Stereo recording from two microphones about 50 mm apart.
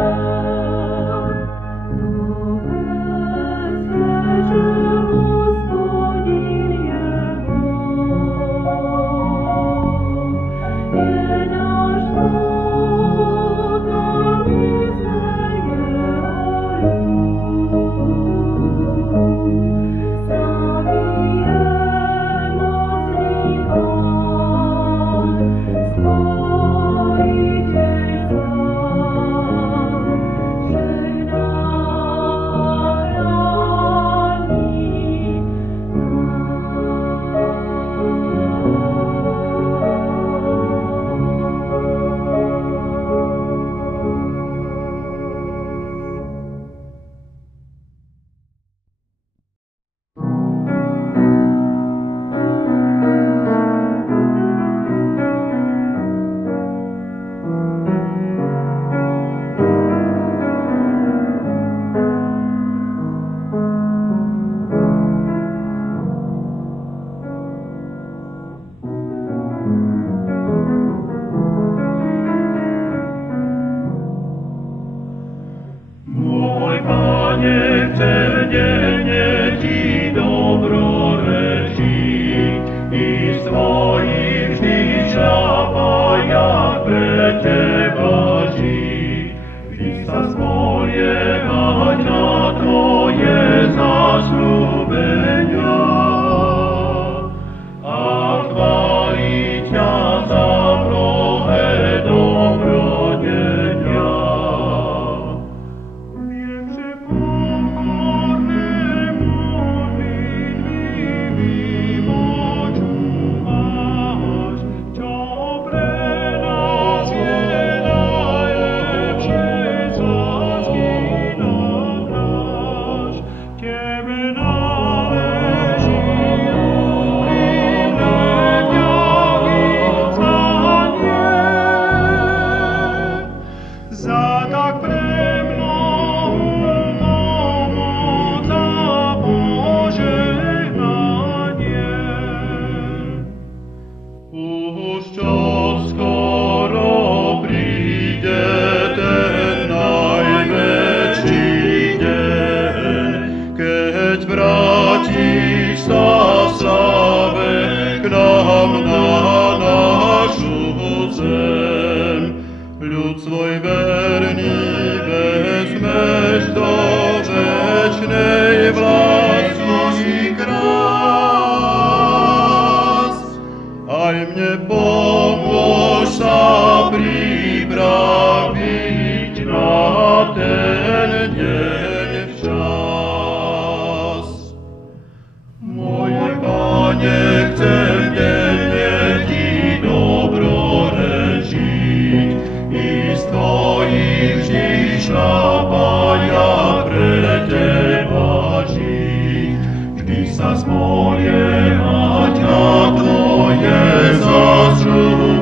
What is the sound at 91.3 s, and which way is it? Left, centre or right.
Music, left.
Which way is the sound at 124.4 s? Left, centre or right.
Left.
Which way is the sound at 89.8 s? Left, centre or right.
Left.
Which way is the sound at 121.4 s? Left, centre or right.
Left.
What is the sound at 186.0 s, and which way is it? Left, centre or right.
Music, centre.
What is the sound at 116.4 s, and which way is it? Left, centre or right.
Music, left.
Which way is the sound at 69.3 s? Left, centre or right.
Left.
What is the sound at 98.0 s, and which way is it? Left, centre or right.
Music, left.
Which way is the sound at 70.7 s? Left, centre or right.
Left.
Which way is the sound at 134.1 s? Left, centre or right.
Centre.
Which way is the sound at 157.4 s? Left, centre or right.
Centre.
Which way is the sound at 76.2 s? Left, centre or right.
Left.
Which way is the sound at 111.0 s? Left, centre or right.
Left.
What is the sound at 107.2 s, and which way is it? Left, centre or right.
Music, left.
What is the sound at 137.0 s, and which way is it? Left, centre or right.
Music, centre.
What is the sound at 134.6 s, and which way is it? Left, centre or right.
Music, centre.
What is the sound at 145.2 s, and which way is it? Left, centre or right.
Music, centre.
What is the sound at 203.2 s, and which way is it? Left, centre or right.
Music, right.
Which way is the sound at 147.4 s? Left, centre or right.
Centre.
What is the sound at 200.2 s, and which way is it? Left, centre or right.
Music, right.